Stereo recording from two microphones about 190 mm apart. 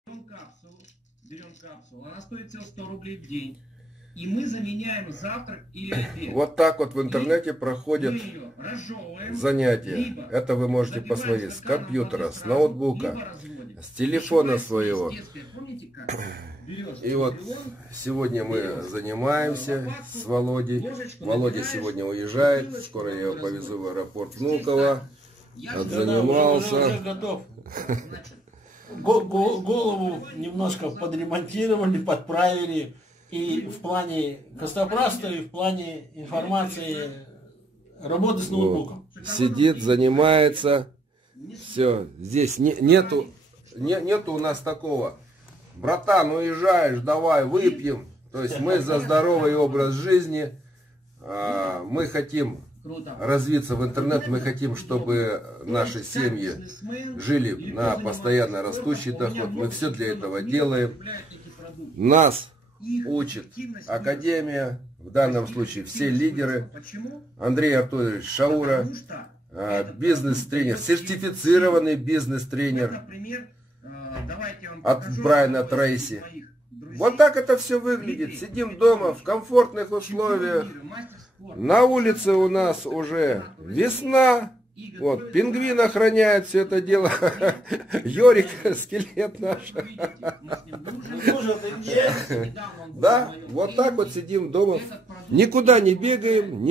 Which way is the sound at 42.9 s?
60° right (ahead or behind).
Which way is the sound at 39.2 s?
25° right (ahead or behind).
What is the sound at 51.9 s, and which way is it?
Speech, 15° right (ahead or behind).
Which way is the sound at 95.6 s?
35° right (ahead or behind).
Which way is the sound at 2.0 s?
40° left (ahead or behind).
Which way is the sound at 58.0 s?
10° right (ahead or behind).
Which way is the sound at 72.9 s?
50° left (ahead or behind).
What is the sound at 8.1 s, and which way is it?
Speech, 40° left (ahead or behind).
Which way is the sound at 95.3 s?
60° right (ahead or behind).